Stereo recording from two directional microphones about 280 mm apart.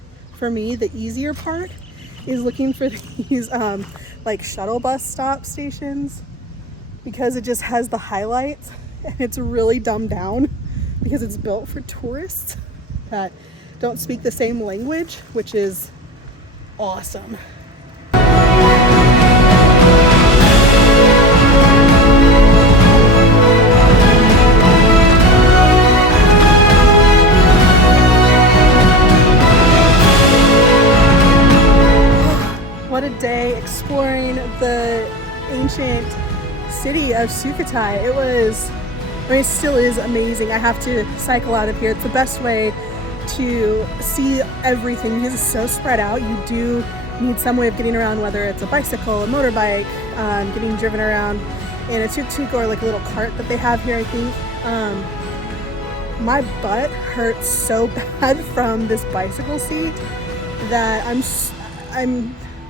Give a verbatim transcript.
For me, the easier part is looking for these um, like shuttle bus stop stations, because it just has the highlights and it's really dumbed down because it's built for tourists that don't speak the same language, which is awesome. What a day exploring the ancient city of Sukhothai. It was, I mean, it still is amazing. I have to cycle out of here. It's the best way to see everything because it's so spread out. You do need some way of getting around, whether it's a bicycle, a motorbike, um, getting driven around in a tuk-tuk or like a little cart that they have here, I think. Um, my butt hurts so bad from this bicycle seat that I'm, I'm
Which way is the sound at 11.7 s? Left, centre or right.
Centre.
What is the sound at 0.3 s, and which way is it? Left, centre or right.
A woman's voice, centre.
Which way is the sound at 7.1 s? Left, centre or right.
Centre.